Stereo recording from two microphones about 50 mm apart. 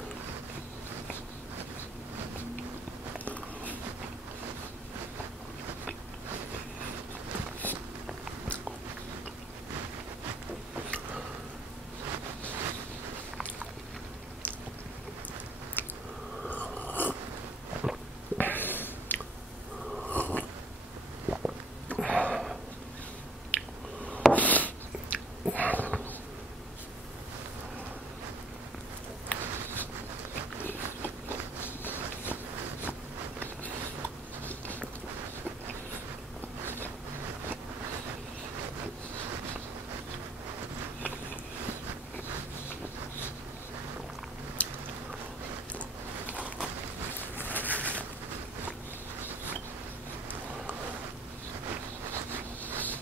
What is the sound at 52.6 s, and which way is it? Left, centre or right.
Vehicle, left.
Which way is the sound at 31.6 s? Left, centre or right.
Left.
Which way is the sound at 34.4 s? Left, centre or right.
Left.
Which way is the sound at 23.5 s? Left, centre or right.
Left.